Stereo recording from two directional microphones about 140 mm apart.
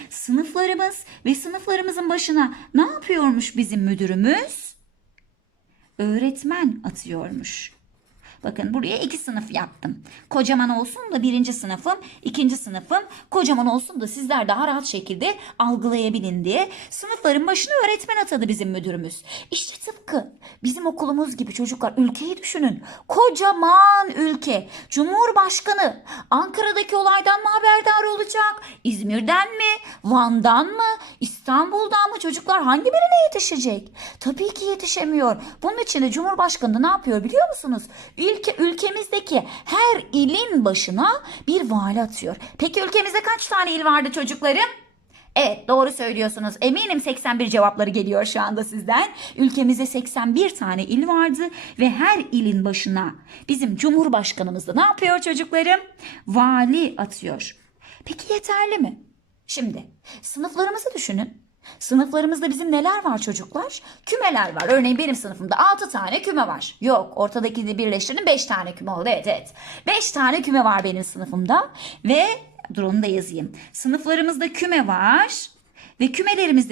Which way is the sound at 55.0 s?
80° right.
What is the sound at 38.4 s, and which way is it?
Speech, 25° right (ahead or behind).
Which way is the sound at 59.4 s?
25° right (ahead or behind).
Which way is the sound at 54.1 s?
50° right (ahead or behind).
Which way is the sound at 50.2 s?
50° right (ahead or behind).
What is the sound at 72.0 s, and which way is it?
A woman's voice, 55° right (ahead or behind).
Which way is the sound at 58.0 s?
85° right.